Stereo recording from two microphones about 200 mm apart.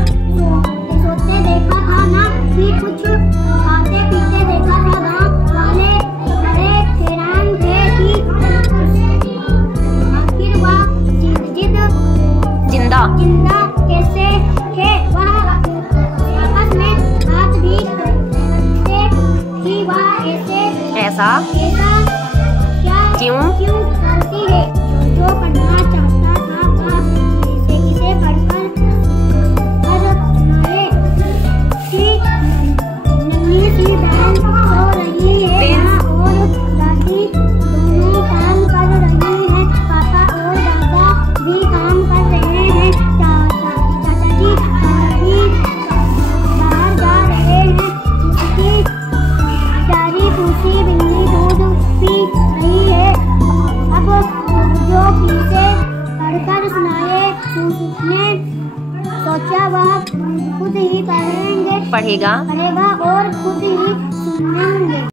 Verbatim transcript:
सोते देखा था ना कि कुछ खाते पीते देखा था गाँव वाले बड़े हैरान थे कि आखिर वह जिंदा जिंदा जिंदा कैसे है। वह आपस में बात भी करते कि वह ऐसे ऐसा ऐसा क्या क्यों क्यों करती है। जो पढ़ना चाहता था वह इसे पढ़कर कर सुनाए कि नन्ही सी बहन सो रही है और दादी दोनों काम कर रही हैं। पापा और दादा भी काम कर रहे हैं। चाचा चाचा जी भी बाहर जा रहे हैं। उसकी प्यारी पूछी बिल्ली दूध पी रही है। अब जो किसे पढ़कर सुनाए उसने सोचा वह खुद ही पढ़ेंगे पढ़ेगा पढ़ेगा और खुद ही सुनेंगे।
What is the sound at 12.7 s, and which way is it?
Music, centre (ahead or behind).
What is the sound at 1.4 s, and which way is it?
Music, centre (ahead or behind).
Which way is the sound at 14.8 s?
35° left (ahead or behind).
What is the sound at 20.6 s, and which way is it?
Music, 5° left (ahead or behind).